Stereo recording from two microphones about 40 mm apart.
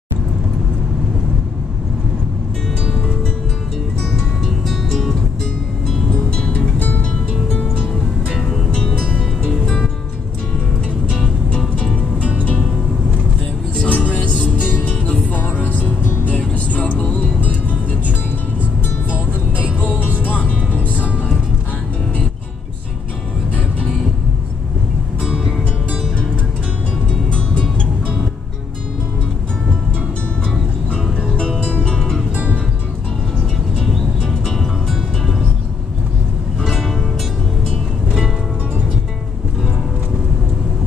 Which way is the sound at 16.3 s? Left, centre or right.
Left.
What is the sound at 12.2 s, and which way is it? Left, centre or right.
Music, left.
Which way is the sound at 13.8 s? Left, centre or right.
Left.